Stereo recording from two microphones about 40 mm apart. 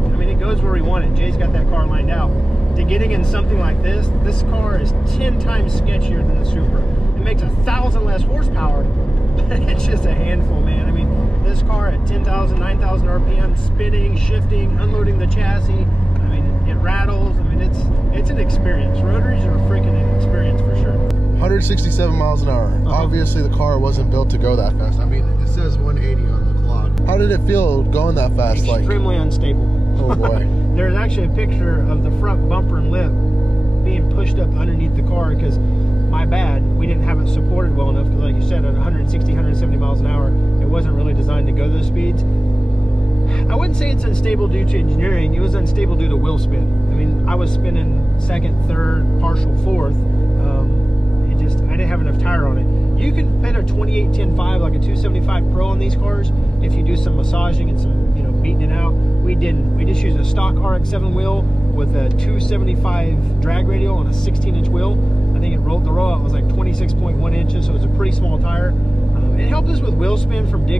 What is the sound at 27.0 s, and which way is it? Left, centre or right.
Speech, left.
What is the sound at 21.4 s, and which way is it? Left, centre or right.
Speech, left.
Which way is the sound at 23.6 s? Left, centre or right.
Left.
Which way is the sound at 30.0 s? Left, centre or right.
Left.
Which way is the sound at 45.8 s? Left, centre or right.
Centre.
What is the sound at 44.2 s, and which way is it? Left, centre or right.
Speech, left.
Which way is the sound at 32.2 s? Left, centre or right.
Left.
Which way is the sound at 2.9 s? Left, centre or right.
Centre.